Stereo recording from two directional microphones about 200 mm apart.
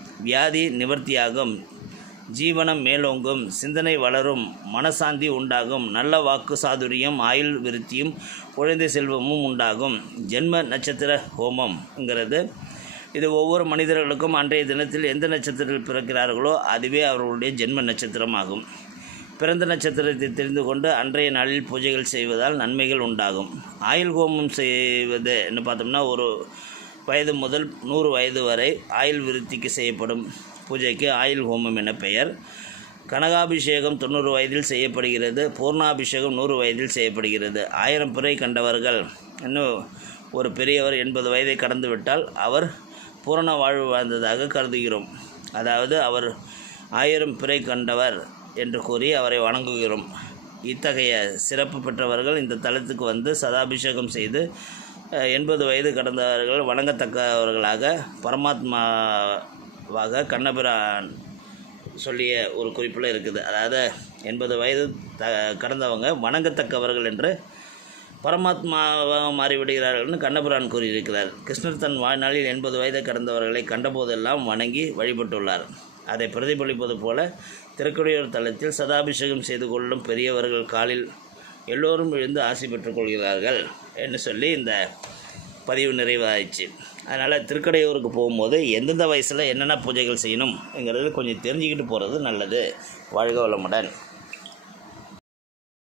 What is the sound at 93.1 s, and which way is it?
Speech, 20° right (ahead or behind).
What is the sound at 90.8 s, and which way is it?
Speech, 35° right (ahead or behind).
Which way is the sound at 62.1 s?
50° right (ahead or behind).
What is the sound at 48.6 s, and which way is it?
Speech, 55° right (ahead or behind).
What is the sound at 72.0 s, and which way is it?
A man's voice, 55° right (ahead or behind).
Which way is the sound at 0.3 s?
55° right (ahead or behind).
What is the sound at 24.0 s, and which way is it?
A man's voice, 55° right (ahead or behind).